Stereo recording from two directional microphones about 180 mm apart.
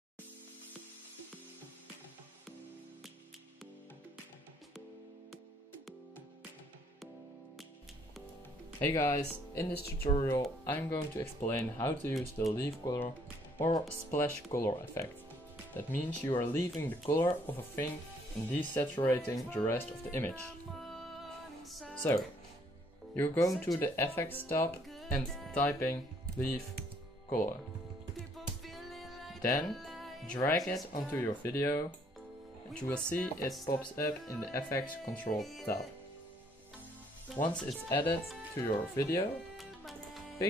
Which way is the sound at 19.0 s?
15° left (ahead or behind).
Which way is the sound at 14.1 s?
15° left (ahead or behind).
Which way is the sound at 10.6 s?
15° left (ahead or behind).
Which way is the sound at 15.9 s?
10° left (ahead or behind).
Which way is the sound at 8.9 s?
15° left (ahead or behind).